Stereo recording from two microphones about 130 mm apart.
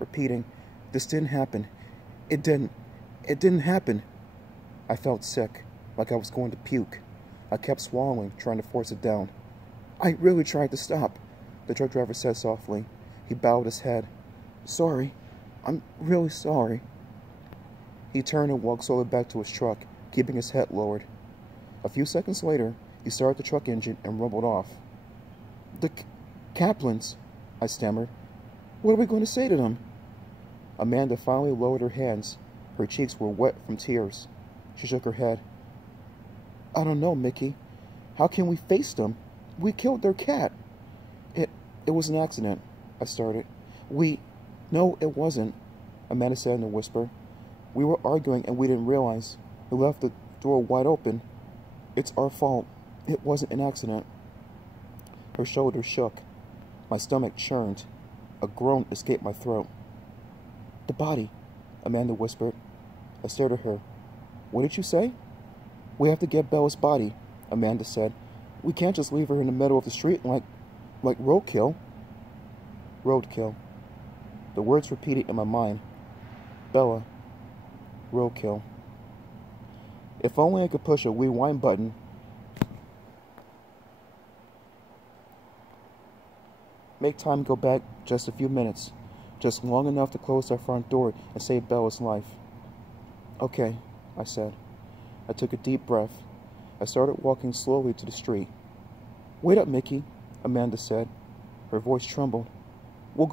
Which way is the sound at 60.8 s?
35° left (ahead or behind).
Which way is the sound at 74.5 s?
35° left (ahead or behind).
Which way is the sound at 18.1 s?
30° left (ahead or behind).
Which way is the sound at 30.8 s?
35° left (ahead or behind).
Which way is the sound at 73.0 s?
35° left (ahead or behind).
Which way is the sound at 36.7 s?
35° left (ahead or behind).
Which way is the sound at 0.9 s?
25° left (ahead or behind).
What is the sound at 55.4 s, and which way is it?
Speech, 35° left (ahead or behind).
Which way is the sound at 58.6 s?
40° left (ahead or behind).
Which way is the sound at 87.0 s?
40° left (ahead or behind).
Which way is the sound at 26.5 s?
35° left (ahead or behind).